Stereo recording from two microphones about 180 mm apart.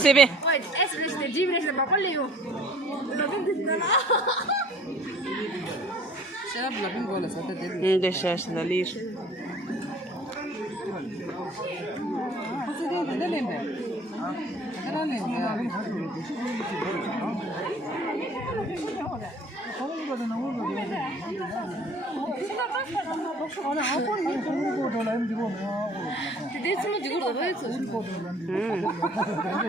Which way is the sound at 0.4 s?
90° left.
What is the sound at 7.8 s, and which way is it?
Speech, 15° left (ahead or behind).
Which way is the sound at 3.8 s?
80° left.